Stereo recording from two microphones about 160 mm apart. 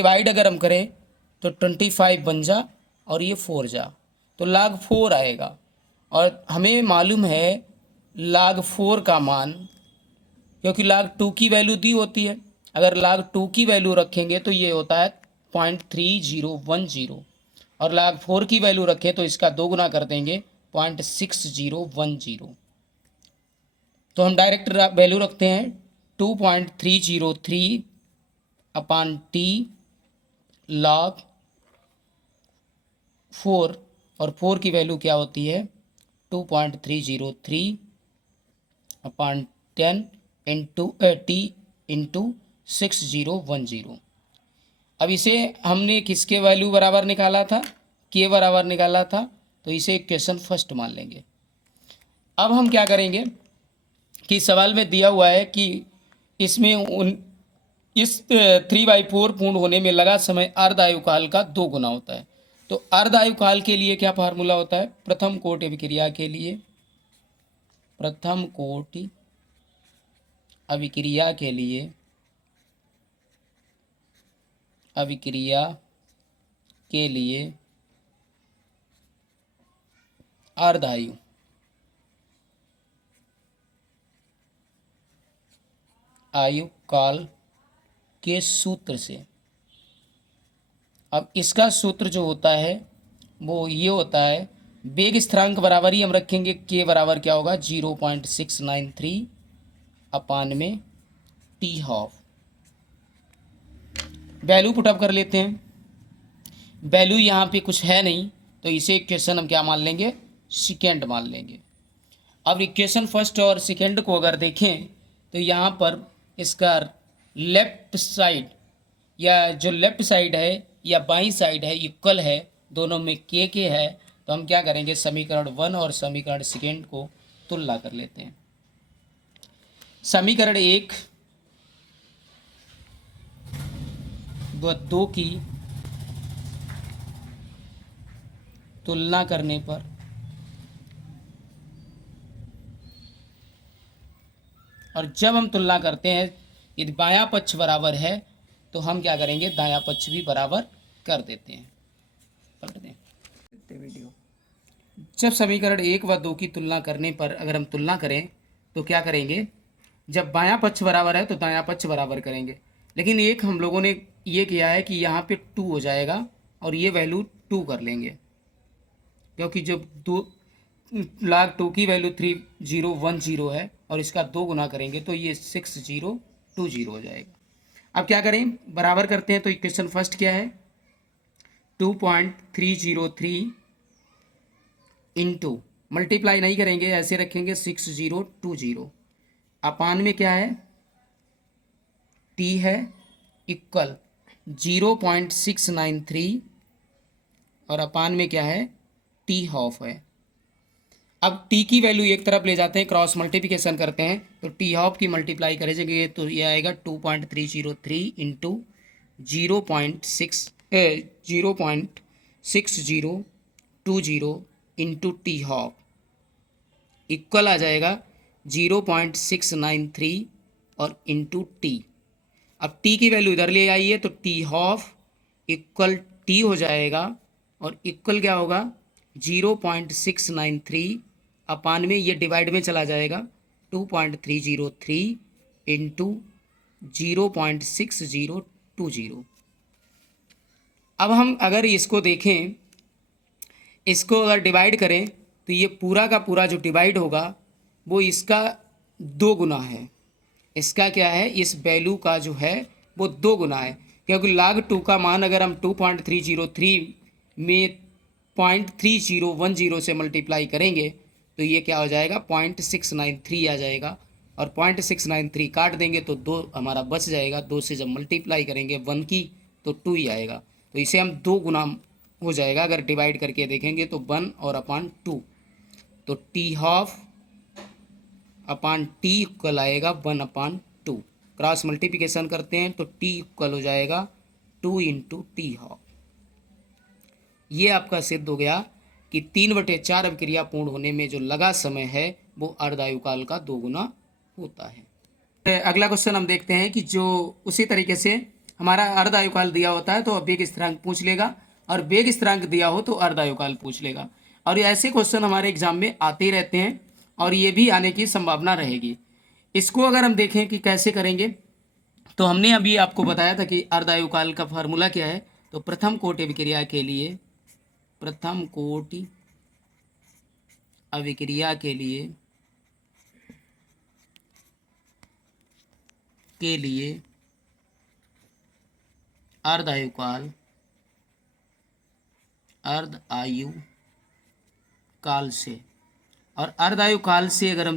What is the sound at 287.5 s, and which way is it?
Speech, 20° right (ahead or behind).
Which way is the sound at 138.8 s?
25° right (ahead or behind).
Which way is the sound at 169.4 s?
30° right (ahead or behind).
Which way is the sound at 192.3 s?
25° right (ahead or behind).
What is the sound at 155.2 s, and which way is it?
Speech, 35° right (ahead or behind).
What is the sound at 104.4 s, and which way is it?
Speech, 30° right (ahead or behind).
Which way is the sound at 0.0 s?
35° right (ahead or behind).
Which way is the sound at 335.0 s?
10° right (ahead or behind).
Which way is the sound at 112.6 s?
40° right (ahead or behind).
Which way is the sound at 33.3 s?
25° right (ahead or behind).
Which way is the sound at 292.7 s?
20° right (ahead or behind).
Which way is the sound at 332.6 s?
5° right (ahead or behind).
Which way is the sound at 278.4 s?
20° right (ahead or behind).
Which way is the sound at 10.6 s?
30° right (ahead or behind).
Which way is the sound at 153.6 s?
5° left (ahead or behind).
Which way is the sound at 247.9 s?
20° right (ahead or behind).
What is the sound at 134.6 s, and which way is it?
Speech, 25° right (ahead or behind).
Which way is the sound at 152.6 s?
35° right (ahead or behind).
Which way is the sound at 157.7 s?
30° right (ahead or behind).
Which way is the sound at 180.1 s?
30° right (ahead or behind).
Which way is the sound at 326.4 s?
5° right (ahead or behind).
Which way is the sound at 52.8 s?
30° right (ahead or behind).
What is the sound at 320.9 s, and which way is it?
Speech, 10° right (ahead or behind).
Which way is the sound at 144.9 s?
20° right (ahead or behind).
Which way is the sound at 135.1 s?
25° right (ahead or behind).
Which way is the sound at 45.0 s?
25° right (ahead or behind).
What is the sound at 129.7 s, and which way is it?
Speech, 25° right (ahead or behind).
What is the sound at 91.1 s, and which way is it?
Speech, 25° right (ahead or behind).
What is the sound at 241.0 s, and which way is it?
Speech, 15° right (ahead or behind).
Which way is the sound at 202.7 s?
35° right (ahead or behind).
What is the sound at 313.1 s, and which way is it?
Speech, 15° right (ahead or behind).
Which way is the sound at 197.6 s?
35° right (ahead or behind).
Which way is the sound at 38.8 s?
25° right (ahead or behind).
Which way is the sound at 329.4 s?
5° right (ahead or behind).